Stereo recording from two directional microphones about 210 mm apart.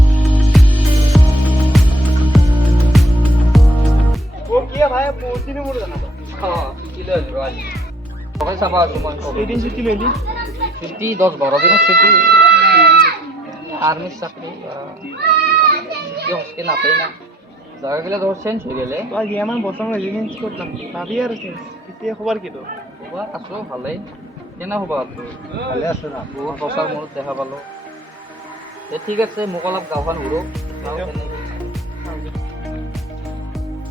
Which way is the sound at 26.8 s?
5° right (ahead or behind).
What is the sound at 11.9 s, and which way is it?
Speech, 50° right (ahead or behind).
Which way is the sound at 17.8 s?
15° right (ahead or behind).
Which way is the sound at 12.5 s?
50° right (ahead or behind).